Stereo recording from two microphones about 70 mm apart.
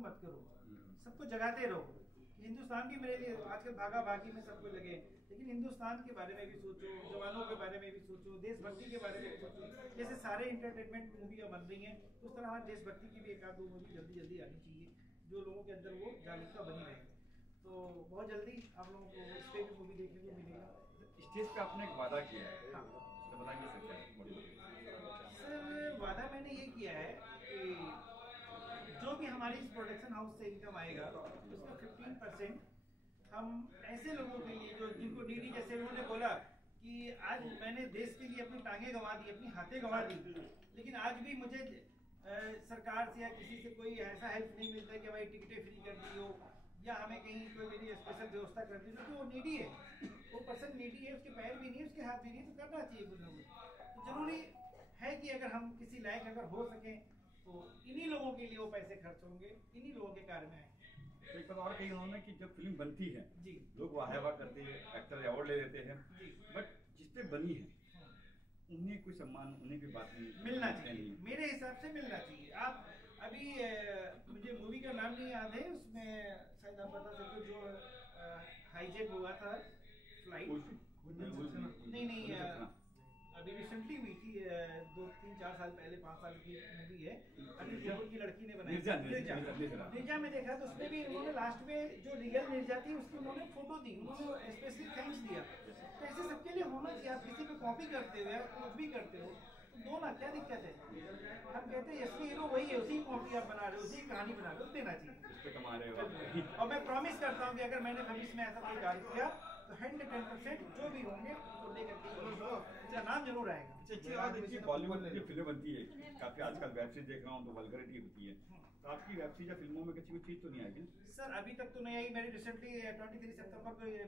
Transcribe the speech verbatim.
मत करो, सबको जगाते रहो। हिंदुस्तान भी मेरे लिए आजकल भागा भागी में सबको लगे, लेकिन हिंदुस्तान के बारे में भी सोचो, जवानों के बारे में भी सोचो, देशभक्ति के बारे में भी सोचो। जैसे सारे इंटरटेनमेंट मूवियाँ बन रही हैं, उस तरह हमारे देशभक्ति की भी एक आध दो मूवी जल्दी जल्दी आनी चाहिए, जो लोगों के अंदर वो जागरूकता बनी रहे। तो बहुत जल्दी आप लोगों को इस पे भी मूवी देखने को मिलेगा। स्टेज पे आपने एक वादा किया है, हाँ तो बता नहीं सकते सर? वादा मैंने ये किया है कि जो भी हमारी इस प्रोडक्शन हाउस से इनकम आएगा उसका फिफ्टीन परसेंट हम ऐसे लोगों के लिए जो जिनको नीडी, जैसे उन्होंने बोला कि आज मैंने देश के लिए अपनी टांगे गंवा दी, अपनी हाथें गंवा दी, लेकिन आज भी मुझे आ, सरकार से या किसी से कोई ऐसा हेल्प नहीं मिलता है कि भाई टिकटें फ्री कर दी हो या हमें कहीं कोई मेरी स्पेशल व्यवस्था कर दी, क्योंकि वो नीडी है, वो पर्सन नीडी है, उसके पैर भी नहीं है, उसके हाथ भी नहीं, तो करना चाहिए कुछ ना कुछ। तो जरूरी है कि अगर हम किसी लायक अगर हो सकें तो इन्हीं लोगों के लिए वो पैसे खर्च होंगे, इन्हीं लोगों के कारण आएंगे। तो एक बात और कही उन्होंने कि जब फिल्म बनती है जी लोग वाह वाह करते हैं, एक्टर अवार्ड ले लेते हैं, बट जिसपे बनी है उन्हें कोई सम्मान, उन्हें कोई बात नहीं मिलना चाहिए, मेरे हिसाब से मिलना चाहिए। आप अभी मुझे मूवी का नाम नहीं याद है, उसमें शायद आप बता सकते हो जो हाईजैक हुआ था फ्लाइट, नहीं नहीं अभी रिसेंटली हुई थी, दो तीन चार साल पहले, पाँच साल की मूवी है, अनिल कपूर की लड़की ने बनाई निर्जा। निर्जा में देखा तो उसमें भी उन्होंने लास्ट में जो रियल निर्जा थी उसकी उन्होंने फोटो दी, उन्होंने स्पेशली थैंक्स दिया। तो ऐसे सबके लिए होना चाहिए। आप किसी पे कॉपी करते हो, कुछ भी करते हो, दो ना, क्या दिक्कत है? हम कहते हैं असली हीरो वही है, उसी कॉपी आप बना रहे हो, उसी कहानी बना रहे हो, देना चाहिए, कमा रहे हो। और मैं प्रॉमिस करता हूँ कि अगर मैंने भविष्य में ऐसा कोई कार्य किया तो हंड्रेड टेन परसेंट जो भी होंगे उनको लेकर के नाम जरूर आएगा। देखिए बॉलीवुड में जो फिल्म बनती है, काफी आजकल वेब सीरीज देख रहा हूँ तो वल्गरिटी होती है, तो आपकी वेब सीरीज या फिल्मों में किसी कोई चीज तो नहीं आएगी? सर अभी तक तो नहीं आई। मेरी रिसेंटली ट्वेंटी थ्री सितंबर को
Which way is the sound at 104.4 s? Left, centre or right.
Centre.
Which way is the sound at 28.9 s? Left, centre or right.
Centre.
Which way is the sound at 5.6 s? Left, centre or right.
Centre.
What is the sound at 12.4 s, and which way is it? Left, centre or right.
A man's voice, centre.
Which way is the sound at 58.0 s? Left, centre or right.
Centre.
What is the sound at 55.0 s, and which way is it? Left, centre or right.
A man's voice, centre.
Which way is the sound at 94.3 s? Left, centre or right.
Centre.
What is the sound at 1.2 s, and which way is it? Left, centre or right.
A man's voice, centre.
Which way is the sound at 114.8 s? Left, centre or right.
Right.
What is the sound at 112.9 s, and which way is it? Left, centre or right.
A man's voice, centre.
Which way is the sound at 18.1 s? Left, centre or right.
Centre.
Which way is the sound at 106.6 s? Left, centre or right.
Centre.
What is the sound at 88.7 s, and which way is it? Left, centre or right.
A man's voice, centre.